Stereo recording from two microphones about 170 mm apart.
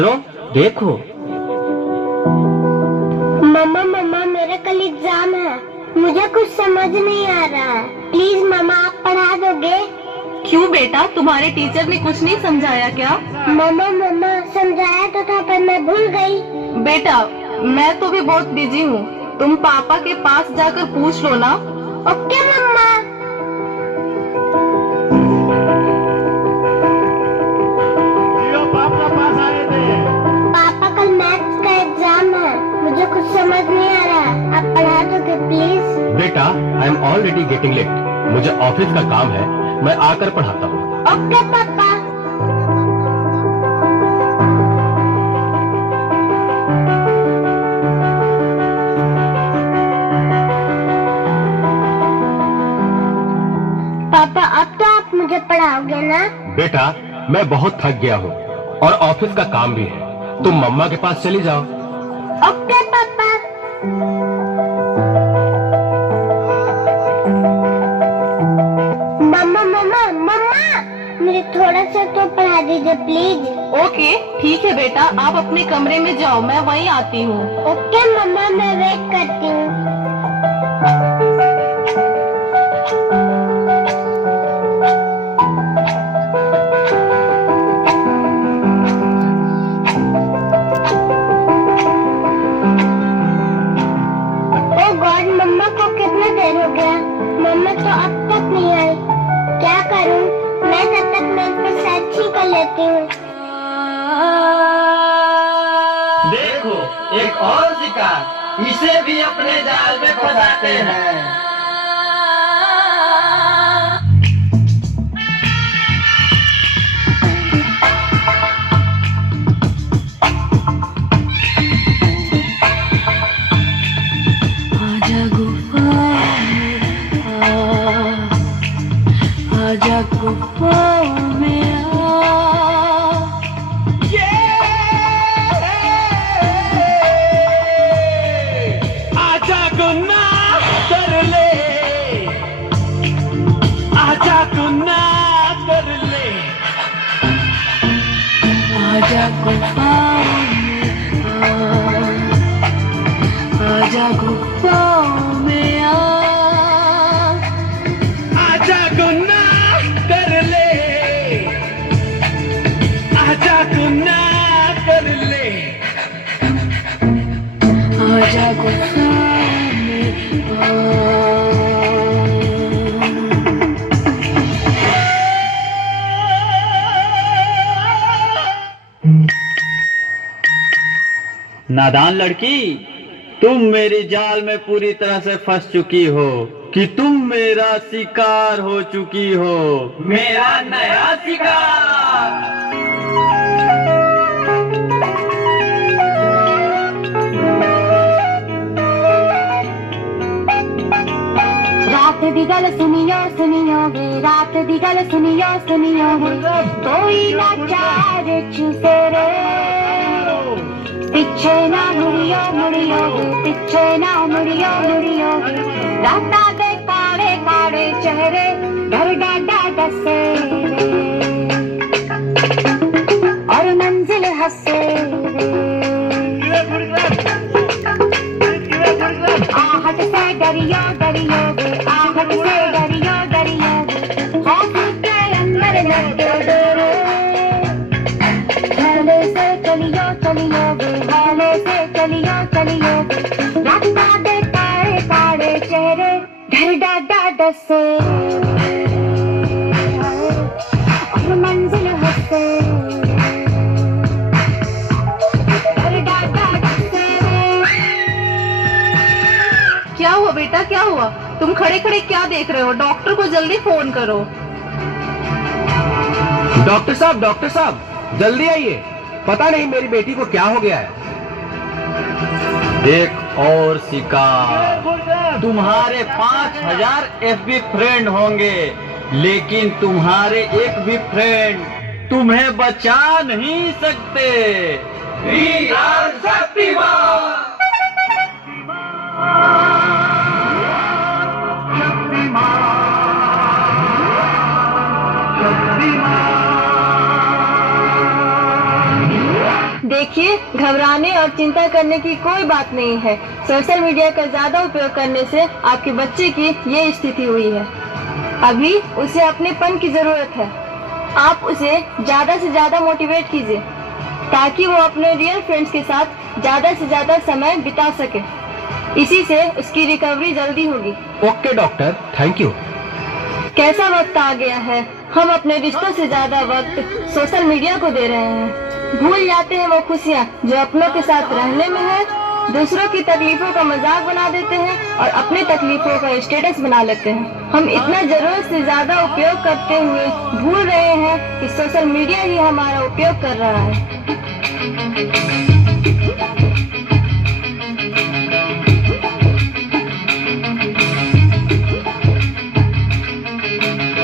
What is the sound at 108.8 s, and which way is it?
Music, 25° right (ahead or behind).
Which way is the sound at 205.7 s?
25° right (ahead or behind).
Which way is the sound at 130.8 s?
15° right (ahead or behind).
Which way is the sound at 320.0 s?
30° right (ahead or behind).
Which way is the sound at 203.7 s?
25° right (ahead or behind).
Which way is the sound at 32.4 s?
20° right (ahead or behind).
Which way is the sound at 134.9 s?
25° right (ahead or behind).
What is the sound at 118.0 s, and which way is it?
Music, 25° right (ahead or behind).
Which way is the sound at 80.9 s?
30° right (ahead or behind).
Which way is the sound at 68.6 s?
20° right (ahead or behind).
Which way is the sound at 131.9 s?
35° right (ahead or behind).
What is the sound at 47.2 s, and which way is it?
Music, 30° right (ahead or behind).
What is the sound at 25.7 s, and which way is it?
Music, 15° right (ahead or behind).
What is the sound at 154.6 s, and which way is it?
Music, 35° right (ahead or behind).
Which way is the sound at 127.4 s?
35° right (ahead or behind).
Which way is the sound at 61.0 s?
25° right (ahead or behind).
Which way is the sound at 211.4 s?
20° right (ahead or behind).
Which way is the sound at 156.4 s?
50° right (ahead or behind).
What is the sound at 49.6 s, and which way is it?
Music, 20° right (ahead or behind).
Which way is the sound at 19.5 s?
35° right (ahead or behind).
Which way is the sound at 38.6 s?
20° right (ahead or behind).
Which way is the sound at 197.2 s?
30° right (ahead or behind).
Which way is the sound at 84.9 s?
30° right (ahead or behind).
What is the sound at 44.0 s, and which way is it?
Music, 45° right (ahead or behind).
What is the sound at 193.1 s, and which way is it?
Music, 40° right (ahead or behind).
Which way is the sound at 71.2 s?
30° right (ahead or behind).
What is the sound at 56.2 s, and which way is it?
A woman's voice, 15° right (ahead or behind).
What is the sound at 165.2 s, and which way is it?
Music, 60° right (ahead or behind).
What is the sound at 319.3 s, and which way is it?
A woman's voice, 15° right (ahead or behind).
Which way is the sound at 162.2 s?
50° right (ahead or behind).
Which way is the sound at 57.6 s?
25° right (ahead or behind).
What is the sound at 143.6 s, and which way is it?
Music, 25° right (ahead or behind).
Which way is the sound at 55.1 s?
15° right (ahead or behind).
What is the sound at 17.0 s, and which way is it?
A woman's voice, 25° right (ahead or behind).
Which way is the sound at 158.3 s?
75° right (ahead or behind).